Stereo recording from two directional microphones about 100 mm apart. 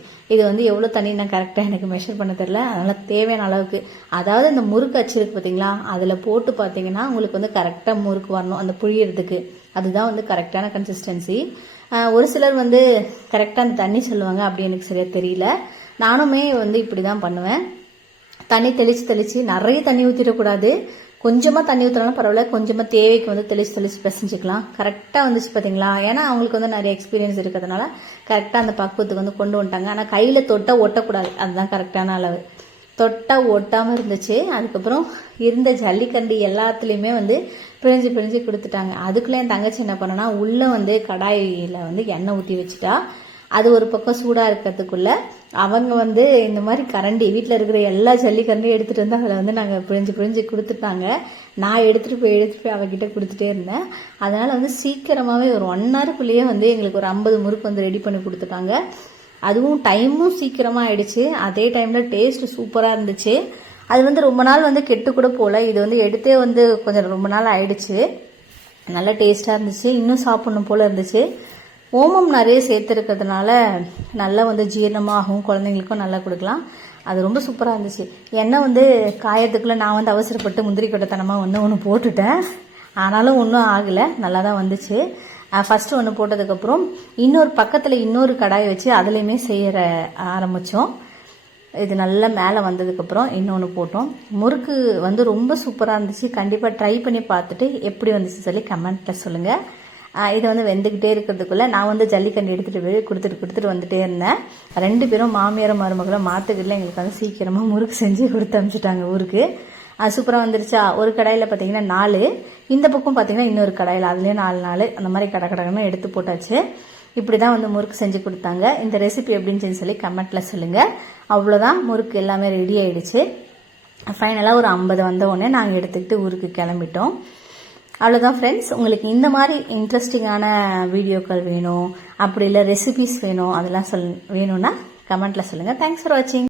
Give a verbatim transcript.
இது வந்து எவ்வளோ தண்ணி நான் கரெக்டாக எனக்கு மெஷர் பண்ண தெரில, அதனால் தேவையான அளவுக்கு, அதாவது அந்த முறுக்கு அச்சு இருக்குது பார்த்தீங்களா, அதில் போட்டு பார்த்தீங்கன்னா உங்களுக்கு வந்து கரெக்டாக முறுக்கு வரணும் அந்த புழியறதுக்கு, அதுதான் வந்து கரெக்டான கன்சிஸ்டன்சி. ஒரு சிலர் வந்து கரெக்டாக அந்த தண்ணி சொல்லுவாங்க, அப்படி எனக்கு சரியாக தெரியல. நானுமே வந்து இப்படி தான் பண்ணுவேன். தண்ணி தெளித்து தெளித்து நிறைய தண்ணி ஊற்றிடக்கூடாது, கொஞ்சமாக தண்ணி ஊற்றினாலும் பரவாயில்ல, கொஞ்சமாக தேவைக்கு வந்து தெளித்து தெளித்து பிசைஞ்சிக்கலாம். கரெக்டாக வந்துச்சு பார்த்தீங்களா, ஏன்னா அவங்களுக்கு வந்து நிறைய எக்ஸ்பீரியன்ஸ் இருக்கிறதுனால கரெக்டாக அந்த பக்குவத்துக்கு வந்து கொண்டு வந்துட்டாங்க. ஆனால் கையில் தொட்டால் ஒட்டக்கூடாது, அதுதான் கரெக்டான அளவு. தொட்டால் ஒட்டாமல் இருந்துச்சு. அதுக்கப்புறம் இருந்த ஜல்லிக்கண்டி எல்லாத்துலேயுமே வந்து பிரிஞ்சு பிரிஞ்சு கொடுத்துட்டாங்க. அதுக்குள்ளே என் தங்கச்சி என்ன பண்ணனா, உள்ளே வந்து கடாயில் வந்து எண்ணெய் ஊற்றி வச்சுட்டா. அது ஒரு பக்கம் சூடாக இருக்கிறதுக்குள்ள அவங்க வந்து இந்த மாதிரி கரண்டி வீட்டில் இருக்கிற எல்லா ஜல்லிக்கரண்டியும் எடுத்துகிட்டு வந்து அதில் வந்து நாங்கள் பிழிஞ்சு பிழிஞ்சு கொடுத்துட்டாங்க. நான் எடுத்துகிட்டு போய் எடுத்துகிட்டு போய் அவகிட்ட கொடுத்துட்டே இருந்தேன். அதனால் வந்து சீக்கிரமாகவே ஒரு ஒன் ஹவருக்குள்ளேயே வந்து எங்களுக்கு ஒரு ஐம்பது முறுக்கு வந்து ரெடி பண்ணி கொடுத்துட்டாங்க. அதுவும் டைமும் சீக்கிரமாக ஆயிடுச்சு. அதே டைமில் டேஸ்ட் சூப்பராக இருந்துச்சு. அது வந்து ரொம்ப நாள் வந்து கெட்டு கூட போகல. இது வந்து எடுத்தே வந்து கொஞ்சம் ரொம்ப நாள் ஆயிடுச்சு. நல்லா டேஸ்ட்டாக இருந்துச்சு, இன்னும் சாப்பிடணும் போல் இருந்துச்சு. ஓமம் நிறைய சேர்த்துருக்கிறதுனால நல்லா வந்து ஜீரணமாகவும் குழந்தைங்களுக்கும் நல்லா கொடுக்கலாம். அது ரொம்ப சூப்பராக இருந்துச்சு. எண்ணெய் வந்து காயத்துக்குள்ளே நான் வந்து அவசரப்பட்டு முந்திரி கொட்டைத்தனமாக ஒன்று ஒன்று போட்டுட்டேன். ஆனாலும் ஒன்றும் ஆகலை, நல்லா தான் வந்துச்சு. ஃபஸ்ட்டு ஒன்று போட்டதுக்கப்புறம் இன்னொரு பக்கத்தில் இன்னொரு கடாயை வச்சு அதுலேயுமே செய்கிற ஆரம்பித்தோம். இது நல்லா மேலே வந்ததுக்கப்புறம் இன்னொன்று போட்டோம். முறுக்கு வந்து ரொம்ப சூப்பராக இருந்துச்சு. கண்டிப்பாக ட்ரை பண்ணி பார்த்துட்டு எப்படி வந்துச்சு சொல்லி கமெண்ட்டில் சொல்லுங்கள். இதை வந்து வெந்துக்கிட்டே இருக்கிறதுக்குள்ளே நான் வந்து ஜல்லிக்கண்டி எடுத்துகிட்டு போய் கொடுத்துட்டு கொடுத்துட்டு வந்துட்டே இருந்தேன். ரெண்டு பேரும் மாமியாரும் மருமகளும் மாற்றுக்கிட்டல எங்களுக்கு வந்து சீக்கிரமாக முறுக்கு செஞ்சு கொடுத்து அனுப்பிச்சிட்டாங்க ஊருக்கு. சூப்பராக வந்துருச்சா. ஒரு கடாயில் பார்த்தீங்கன்னா நாலு, இந்த பக்கம் பார்த்தீங்கன்னா இன்னொரு கடாயில் அதுலேயே நாலு நாலு அந்த மாதிரி கடை கடகன்னு எடுத்து போட்டாச்சு. இப்படி தான் வந்து முறுக்கு செஞ்சு கொடுத்தாங்க. இந்த ரெசிபி எப்படின்னு சொல்லி கமெண்ட்டில் சொல்லுங்கள். அவ்வளோதான், முறுக்கு எல்லாமே ரெடி ஆகிடுச்சு. ஃபைனலாக ஒரு ஐம்பது வந்த உடனே நாங்கள் எடுத்துக்கிட்டு ஊருக்கு கிளம்பிட்டோம். அவ்வளோதான் ஃப்ரெண்ட்ஸ். உங்களுக்கு இந்த மாதிரி இன்ட்ரெஸ்டிங்கான வீடியோக்கள் வேணும், அப்படி இல்லை ரெசிபிஸ் வேணும், அதெல்லாம் சொல் வேணும்னா கமெண்ட்டில் சொல்லுங்கள். தேங்க்ஸ் ஃபார் வாட்சிங்.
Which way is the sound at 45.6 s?
40° right (ahead or behind).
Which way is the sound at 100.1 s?
30° right (ahead or behind).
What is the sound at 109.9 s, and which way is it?
A woman's voice, 25° right (ahead or behind).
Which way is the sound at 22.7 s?
40° right (ahead or behind).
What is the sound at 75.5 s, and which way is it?
A woman's voice, 35° right (ahead or behind).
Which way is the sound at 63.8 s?
20° right (ahead or behind).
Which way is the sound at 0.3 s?
40° right (ahead or behind).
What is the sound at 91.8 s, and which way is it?
A woman's voice, 25° right (ahead or behind).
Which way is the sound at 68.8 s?
30° right (ahead or behind).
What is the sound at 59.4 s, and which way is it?
A woman's voice, 45° right (ahead or behind).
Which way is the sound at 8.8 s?
45° right (ahead or behind).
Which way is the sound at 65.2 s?
20° right (ahead or behind).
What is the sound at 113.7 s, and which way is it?
A woman's voice, 30° right (ahead or behind).